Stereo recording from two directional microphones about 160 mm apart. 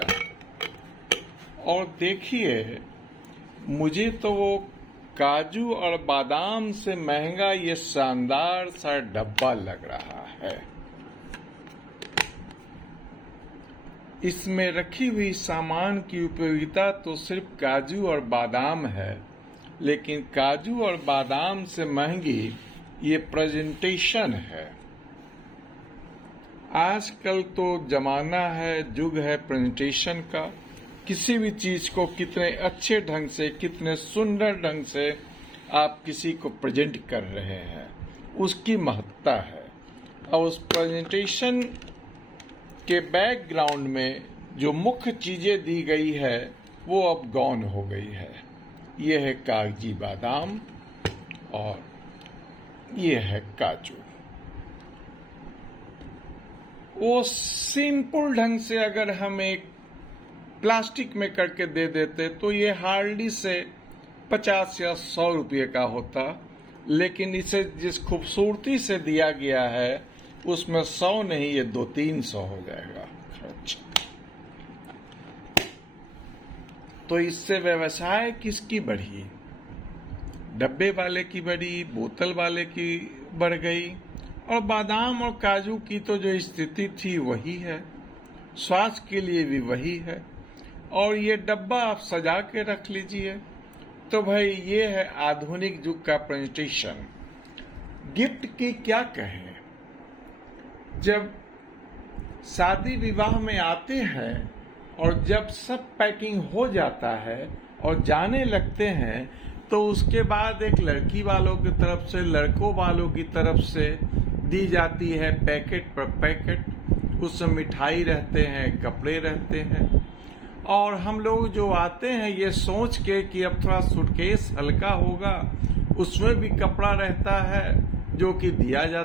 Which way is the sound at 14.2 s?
10° right (ahead or behind).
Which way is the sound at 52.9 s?
5° right (ahead or behind).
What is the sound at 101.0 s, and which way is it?
Speech, 15° right (ahead or behind).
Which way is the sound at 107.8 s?
10° left (ahead or behind).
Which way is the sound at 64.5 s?
5° right (ahead or behind).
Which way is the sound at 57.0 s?
10° right (ahead or behind).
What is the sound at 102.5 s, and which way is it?
A man's voice, centre (ahead or behind).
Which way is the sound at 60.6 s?
5° right (ahead or behind).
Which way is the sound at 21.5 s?
10° right (ahead or behind).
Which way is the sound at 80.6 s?
5° right (ahead or behind).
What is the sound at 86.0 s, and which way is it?
A man's voice, 5° right (ahead or behind).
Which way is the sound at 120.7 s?
Centre (ahead or behind).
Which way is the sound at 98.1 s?
10° right (ahead or behind).